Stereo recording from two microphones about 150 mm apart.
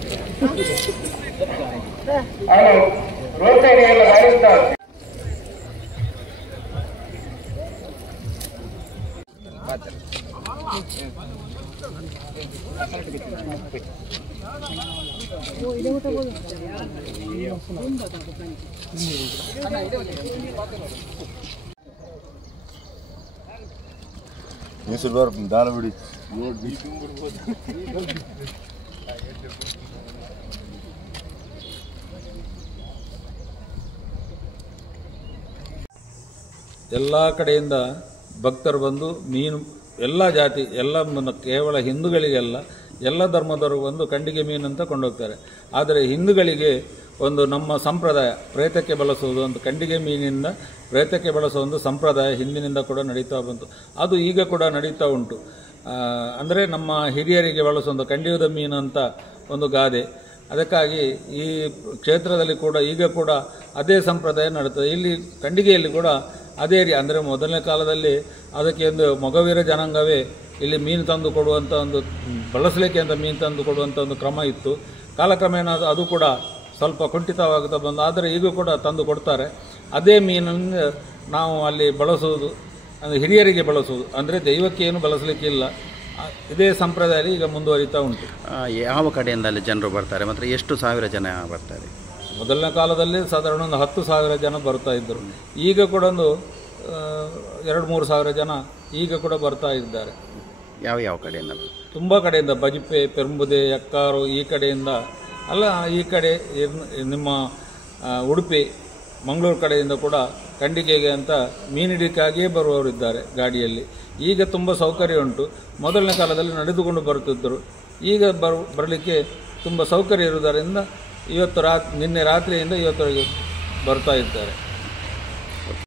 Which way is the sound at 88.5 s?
5° left (ahead or behind).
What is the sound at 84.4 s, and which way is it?
A man's voice, 35° left (ahead or behind).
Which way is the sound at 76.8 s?
35° left (ahead or behind).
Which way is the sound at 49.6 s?
40° left (ahead or behind).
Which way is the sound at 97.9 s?
40° left (ahead or behind).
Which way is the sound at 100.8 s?
10° left (ahead or behind).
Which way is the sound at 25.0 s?
40° right (ahead or behind).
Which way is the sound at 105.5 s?
40° left (ahead or behind).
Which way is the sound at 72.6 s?
40° left (ahead or behind).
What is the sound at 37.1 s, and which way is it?
A man's voice, 45° left (ahead or behind).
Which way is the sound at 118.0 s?
40° left (ahead or behind).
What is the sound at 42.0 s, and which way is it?
A man's voice, 40° left (ahead or behind).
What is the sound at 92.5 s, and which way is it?
A man's voice, 40° left (ahead or behind).